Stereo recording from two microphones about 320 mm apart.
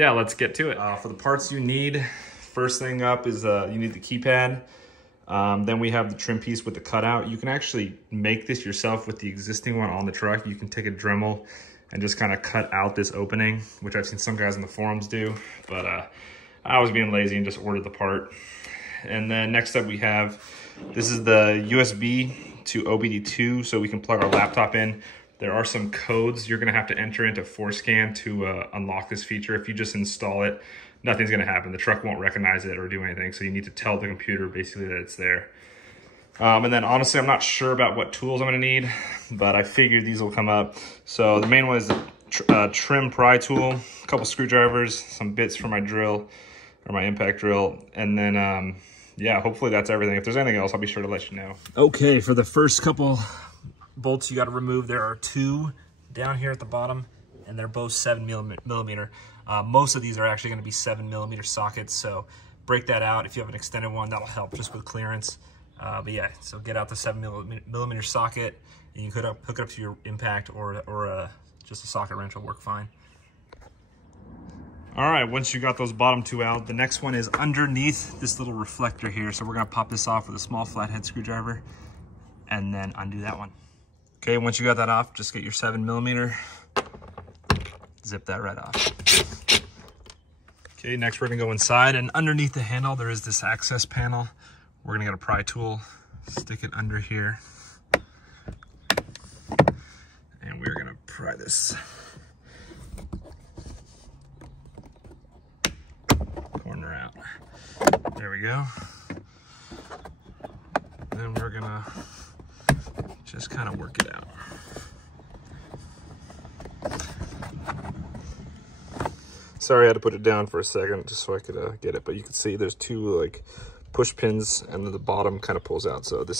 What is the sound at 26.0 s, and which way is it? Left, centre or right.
Speech, centre.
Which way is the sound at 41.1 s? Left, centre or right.
Centre.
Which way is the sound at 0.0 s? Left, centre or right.
Centre.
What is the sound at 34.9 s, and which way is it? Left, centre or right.
Speech, centre.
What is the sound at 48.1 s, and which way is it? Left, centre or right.
Speech, centre.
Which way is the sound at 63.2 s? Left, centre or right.
Centre.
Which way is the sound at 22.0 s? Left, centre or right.
Centre.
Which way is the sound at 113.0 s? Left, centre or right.
Centre.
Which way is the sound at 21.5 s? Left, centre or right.
Left.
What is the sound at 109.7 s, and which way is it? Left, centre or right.
Vehicle, centre.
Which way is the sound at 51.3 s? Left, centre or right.
Centre.